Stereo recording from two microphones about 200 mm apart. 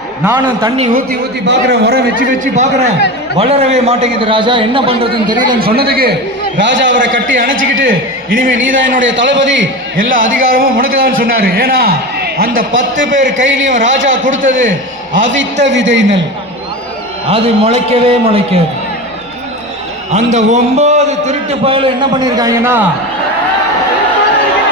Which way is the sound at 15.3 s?
65° right (ahead or behind).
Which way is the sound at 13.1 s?
70° right (ahead or behind).